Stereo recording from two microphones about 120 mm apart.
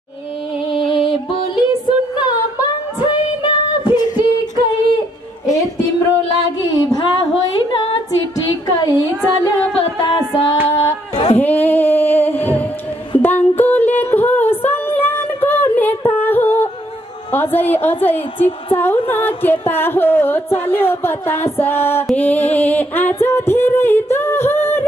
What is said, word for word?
ए बोली सुन्न मन छैन फिटिकै ए तिम्रो लागि भा होइन चिटिकै चल्यो बतास हे दाङको लेख हो सल्यानको नेता हो अझै अझै चिच्चाउन केटा हो चल्यो बतास हे आज धेरै दोहोरी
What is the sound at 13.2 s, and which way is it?
Female singing, 15° left (ahead or behind).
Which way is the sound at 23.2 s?
20° left (ahead or behind).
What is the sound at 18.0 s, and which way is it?
Music, 15° left (ahead or behind).